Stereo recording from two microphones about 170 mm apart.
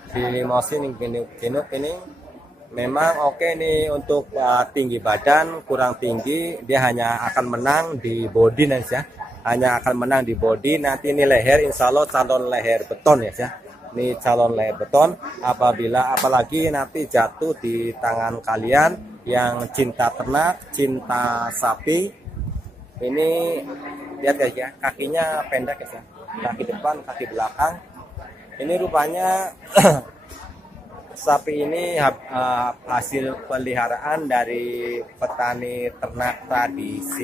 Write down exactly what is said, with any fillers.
Dilimosi ning kene ini memang oke okay nih untuk uh, tinggi badan kurang tinggi, dia hanya akan menang di body nanti ya, hanya akan menang di body. Nanti ini leher, insya Allah calon leher beton ya, ya. Ini calon leher beton. Apabila apalagi nanti jatuh di tangan kalian yang cinta ternak, cinta sapi, ini lihat guys ya, kakinya pendek ya, kaki depan, kaki belakang. Ini rupanya sapi ini uh, hasil peliharaan dari petani ternak tradisi.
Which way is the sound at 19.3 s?
20° right (ahead or behind).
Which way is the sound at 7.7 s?
15° right (ahead or behind).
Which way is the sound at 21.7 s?
25° right (ahead or behind).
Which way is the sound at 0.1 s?
20° right (ahead or behind).